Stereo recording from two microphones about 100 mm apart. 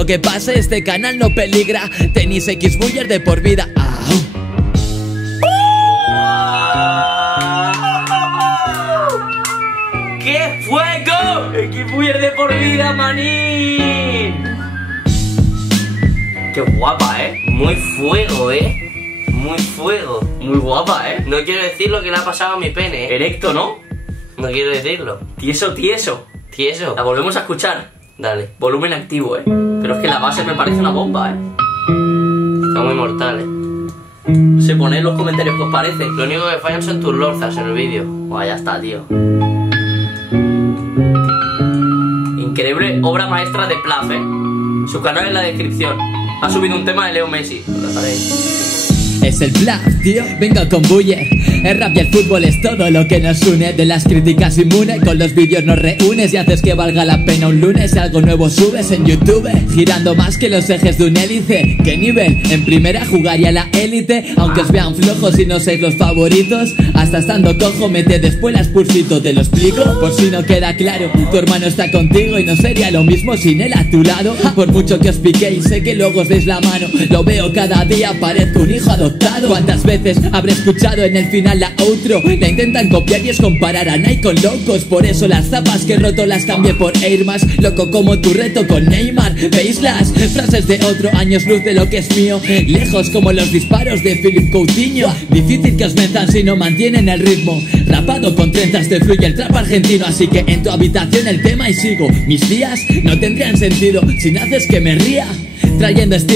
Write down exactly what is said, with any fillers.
Lo que pase, este canal no peligra. Tenis X Buller de por vida. Ah. ¡Qué fuego! X Buller de por vida, manín. Qué guapa, eh. Muy fuego, eh. Muy fuego. Muy guapa, eh. No quiero decir lo que le ha pasado a mi pene, eh. Erecto, ¿no? No quiero decirlo. Tieso, tieso. Tieso. La volvemos a escuchar. Dale. Volumen activo, eh. Pero es que la base me parece una bomba, eh. Está muy mortal, eh. Se pone en los comentarios qué os parece. Lo único que fallan son tus lorzas en el vídeo. Buah, ya está, tío. Increíble obra maestra de Plaf, eh. Su canal en la descripción. Ha subido un tema de Leo Messi. Lo dejaré. Es el Plaf, tío, vengo con Buller. El rap y el fútbol es todo lo que nos une. De las críticas inmune, con los vídeos nos reúnes y haces que valga la pena un lunes. Algo nuevo subes en YouTube, girando más que los ejes de un hélice. ¿Qué nivel? En primera jugaría la élite. Aunque os vean flojos y no seis los favoritos, hasta estando cojo mete después las pulsito. ¿Te lo explico? Por si no queda claro, tu hermano está contigo y no sería lo mismo sin él a tu lado. Por mucho que os piquéis, sé que luego os deis la mano. Lo veo cada día, parezco un hijo adoptado. ¿Cuántas veces habré escuchado en el final la outro? La intentan copiar y es comparar a Nike con locos. Por eso las zapas que he roto las cambié por Air Max. Loco como tu reto con Neymar. ¿Veis las frases de otro? Años luz de lo que es mío. Lejos como los disparos de Philip Coutinho. Difícil que os menzan si no mantienen el ritmo. Rapado con trenzas te fluye el trap argentino. Así que en tu habitación el tema y sigo. Mis días no tendrían sentido si no haces que me ría. Trayendo estilo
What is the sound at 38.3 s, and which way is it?
Speech, 20° left (ahead or behind).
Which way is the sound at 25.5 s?
20° left (ahead or behind).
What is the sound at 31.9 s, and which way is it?
Music, 45° right (ahead or behind).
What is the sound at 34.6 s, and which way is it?
Speech, 15° left (ahead or behind).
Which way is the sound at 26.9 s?
20° left (ahead or behind).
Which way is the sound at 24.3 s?
10° right (ahead or behind).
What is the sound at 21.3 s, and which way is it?
Speech, 15° right (ahead or behind).